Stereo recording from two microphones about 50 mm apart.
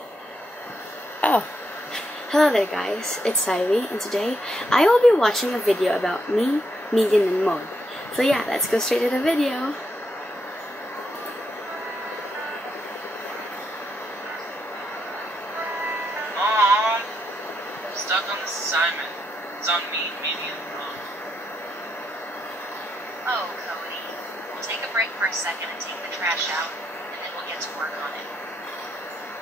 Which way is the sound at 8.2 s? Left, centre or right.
Centre.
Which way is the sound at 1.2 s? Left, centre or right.
Left.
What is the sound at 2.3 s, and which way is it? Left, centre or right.
A woman's voice, centre.